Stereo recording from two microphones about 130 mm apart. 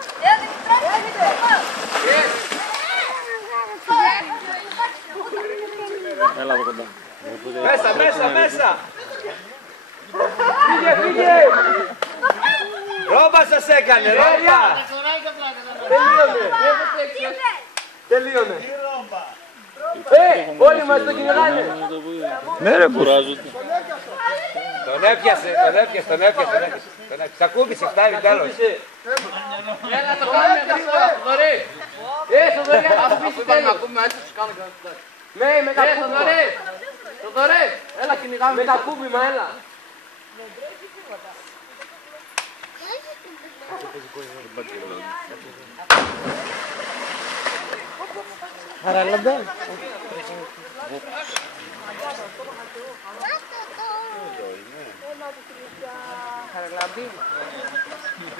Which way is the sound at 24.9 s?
90° left.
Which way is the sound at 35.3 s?
40° right (ahead or behind).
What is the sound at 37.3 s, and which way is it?
A man's voice, 45° right (ahead or behind).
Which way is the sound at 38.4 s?
30° right (ahead or behind).